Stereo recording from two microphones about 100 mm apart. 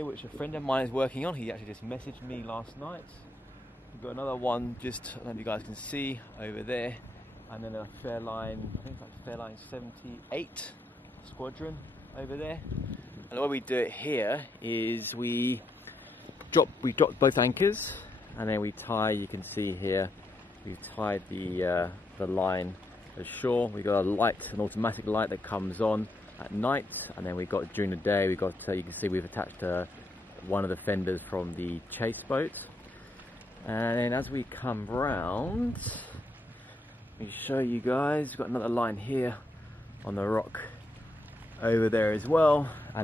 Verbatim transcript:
which a friend of mine is working on. He actually just messaged me last night. We've got another one just, I don't know if you guys can see, over there. And then a Fairline, I think it's like Fairline seventy-eight Squadron over there. And the way we do it here is we drop, we drop both anchors, and then we tie, you can see here, we've tied the, uh, the line ashore. We've got a light, an automatic light that comes on at night, and then we got during the day we got uh, you can see we've attached uh, one of the fenders from the chase boat. And then as we come round, let me show you guys, we've got another line here on the rock over there as well. And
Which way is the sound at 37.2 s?
20° left (ahead or behind).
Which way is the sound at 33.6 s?
25° left (ahead or behind).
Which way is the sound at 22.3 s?
15° left (ahead or behind).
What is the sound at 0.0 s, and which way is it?
Speech, 15° left (ahead or behind).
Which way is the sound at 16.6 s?
35° left (ahead or behind).